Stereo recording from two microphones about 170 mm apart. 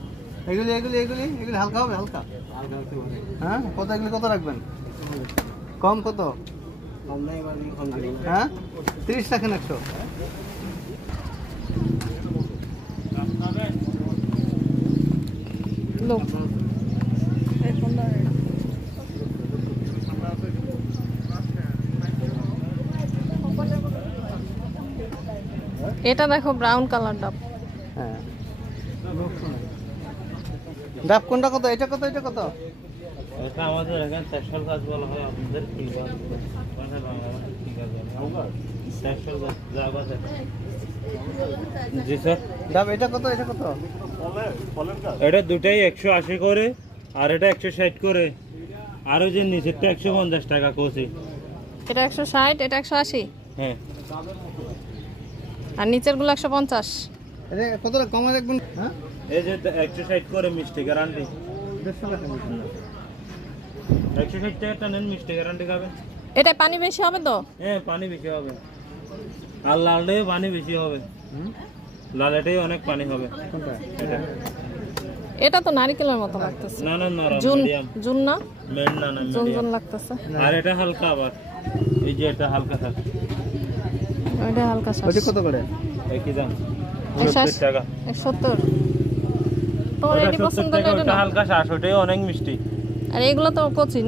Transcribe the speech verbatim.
এগুলি এগুলি এগুলি এগুলি হালকা হবে, হালকা হালকা হতে পারে। হ্যাঁ কত এগুলি কত রাখবেন? কম কত? হ্যাঁ তিরিশ রাখেন একশো। এটা দেখো ব্রাউন কালার ডাব। হ্যাঁ ডাব কোনটা কত? এটা কত? এটা কত? এটা আমাদের এখানে স্পেশাল গাছ বলা হয়, আপনাদের কি গাছ বলে? বাংলাদেশে কি গাছ বলে? স্পেশাল গাছ জাবা গাছ। জি স্যার। ডাব এটা কত? এটা কত? ফলের গাছ। এটা দুটাই একশো আশি করে, আর এটা একশো ষাট করে, আর ওই যে নিচেরটা একশো পঞ্চাশ টাকা কোসি। এটা একশো ষাট, এটা একশো আশি। হ্যাঁ আর নিচের গুলো একশো পঞ্চাশ। এটা কত কম রাখবেন? হ্যাঁ এই যে একশো ষাট করে মিষ্টি গ্যারান্টি। একশো ষাট টাকা নেন, মিষ্টি গ্যারান্টি খাবেন। এটা পানি বেশি হবে তো? হ্যাঁ পানি বেশি হবে, আর লালটাই পানি বেশি হবে। লালটাই অনেক পানি হবে। এটা এটা তো নারকেলের মতো লাগতেছে। না না নরম মিডিয়াম। জুন না মেন না না জুন জুন লাগতেছে। আর এটা হালকা, আবার এই যে এটা হালকা থাকে। এটা হালকা শাস। ওটা কত করে? একই দাম সত্তর টাকা। সত্তর। তোর এডি পছন্দ না? এটা হালকা শাস, ওটাই অনেক মিষ্টি। আর এগুলো তো কচি না।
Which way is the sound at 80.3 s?
55° left (ahead or behind).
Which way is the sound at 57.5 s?
55° left (ahead or behind).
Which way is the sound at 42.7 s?
10° left (ahead or behind).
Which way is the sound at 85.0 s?
45° left (ahead or behind).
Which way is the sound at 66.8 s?
35° left (ahead or behind).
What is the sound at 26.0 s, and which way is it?
A woman's voice, centre (ahead or behind).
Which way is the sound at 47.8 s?
60° left (ahead or behind).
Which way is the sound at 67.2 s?
20° left (ahead or behind).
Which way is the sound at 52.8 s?
Centre (ahead or behind).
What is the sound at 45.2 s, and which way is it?
Speech, 50° left (ahead or behind).